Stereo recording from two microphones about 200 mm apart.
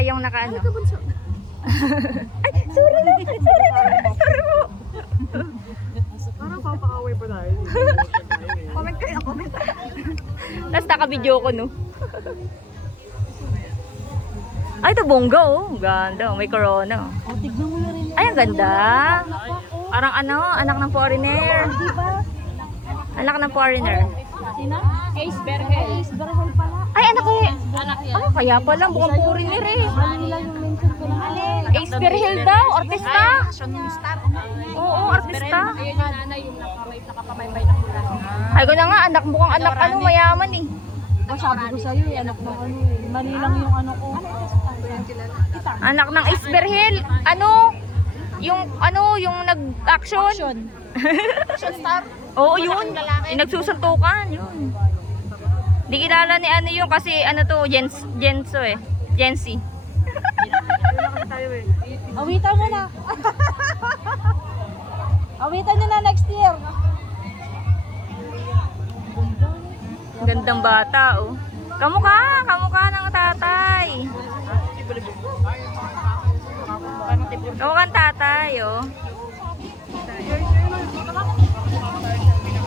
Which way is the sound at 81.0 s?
15° right (ahead or behind).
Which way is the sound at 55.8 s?
5° right (ahead or behind).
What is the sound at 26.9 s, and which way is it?
Speech, 5° right (ahead or behind).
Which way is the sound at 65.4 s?
30° right (ahead or behind).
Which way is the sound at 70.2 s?
15° right (ahead or behind).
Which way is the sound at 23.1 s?
15° right (ahead or behind).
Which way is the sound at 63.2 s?
10° right (ahead or behind).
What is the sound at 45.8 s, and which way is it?
A woman's voice, 10° right (ahead or behind).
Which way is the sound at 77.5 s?
10° right (ahead or behind).